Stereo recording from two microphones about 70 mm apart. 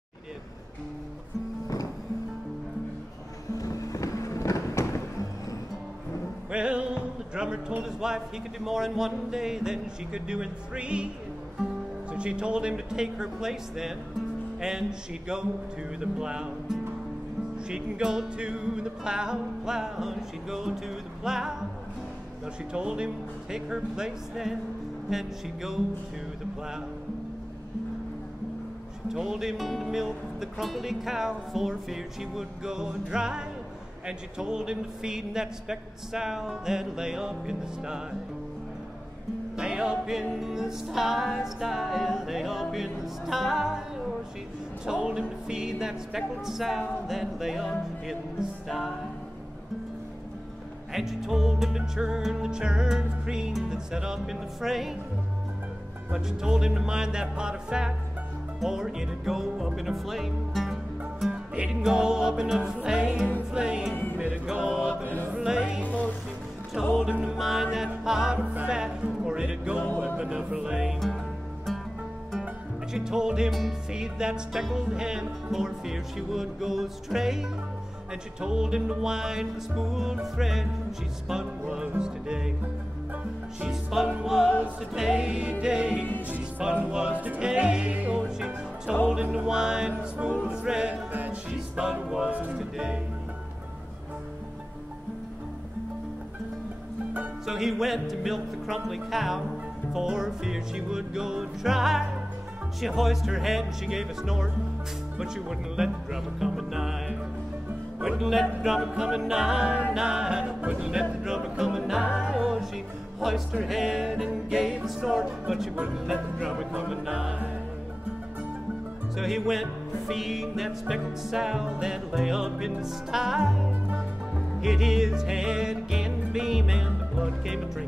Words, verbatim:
Well, the drummer told his wife he could do more in one day than she could do in three. So she told him to take her place then, and she'd go to the plow. She can go to the plow, plow, she'd go to the plow. Well, she told him to take her place then, and she'd go to the plow. She told him to milk the crumply cow for fear she would go dry. And she told him to feed that speckled sow that lay up in the sty. Lay up in the sty, sty, lay up in the sty. Or she told him to feed that speckled sow that lay up in the sty. And she told him to churn the churn of cream that set up in the frame. But she told him to mind that pot of fat, or it'd go up in a flame. It'd go up in a flame, flame, it'd go up in a flame. Oh, she told him to mind that pot of fat, or it'd go up in a flame. And she told him to feed that speckled hen, for fear she would go astray. And she told him to wind the spooled thread she spun was today. She spun was today, day, she spun was today. Oh, she told him to wind the spooled thread that she spun was today. So he went to milk the crumply cow, for fear she would go dry. She hoisted her head and she gave a snort, but she wouldn't let the drummer come a nigh. Wouldn't let the drummer come a nigh, nigh. Wouldn't let the drummer come a nigh. Oh, she hoisted her head and gave a snort, but she wouldn't let the drummer come a nigh. So he went to feed that speckled sow that lay up in the sty. Hit his head again the beam, and the blood came a trickling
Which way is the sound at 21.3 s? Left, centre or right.
Centre.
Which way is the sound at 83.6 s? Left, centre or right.
Centre.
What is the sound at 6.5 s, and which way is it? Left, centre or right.
Speech, centre.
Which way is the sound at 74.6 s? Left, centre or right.
Centre.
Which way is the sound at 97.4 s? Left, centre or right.
Centre.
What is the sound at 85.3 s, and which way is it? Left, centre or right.
Music, centre.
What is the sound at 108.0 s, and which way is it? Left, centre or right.
Music, centre.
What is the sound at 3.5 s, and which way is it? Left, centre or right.
Music, left.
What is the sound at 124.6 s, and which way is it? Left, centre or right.
Music, centre.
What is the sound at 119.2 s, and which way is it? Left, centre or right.
Music, centre.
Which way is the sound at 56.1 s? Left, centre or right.
Centre.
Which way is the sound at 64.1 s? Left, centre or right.
Centre.